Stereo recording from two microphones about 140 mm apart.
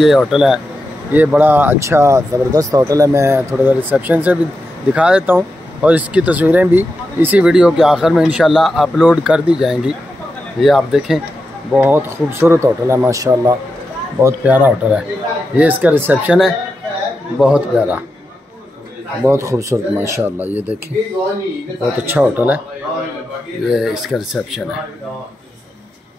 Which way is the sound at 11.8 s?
15° right (ahead or behind).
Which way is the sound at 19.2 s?
20° right (ahead or behind).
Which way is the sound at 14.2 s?
10° right (ahead or behind).